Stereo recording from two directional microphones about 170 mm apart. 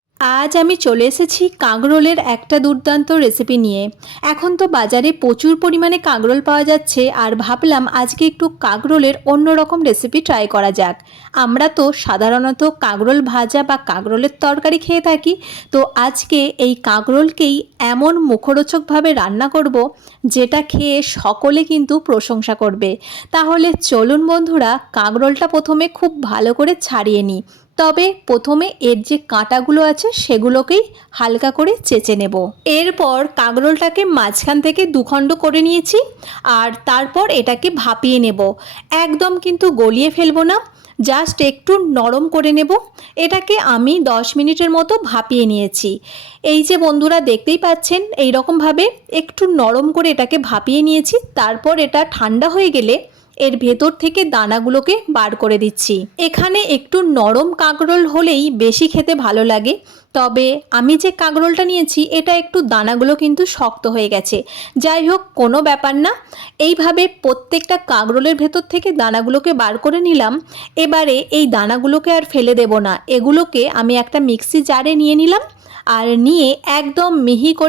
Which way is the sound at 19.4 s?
30° right (ahead or behind).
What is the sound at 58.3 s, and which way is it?
A woman's voice, 35° right (ahead or behind).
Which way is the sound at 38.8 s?
40° right (ahead or behind).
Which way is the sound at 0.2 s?
40° right (ahead or behind).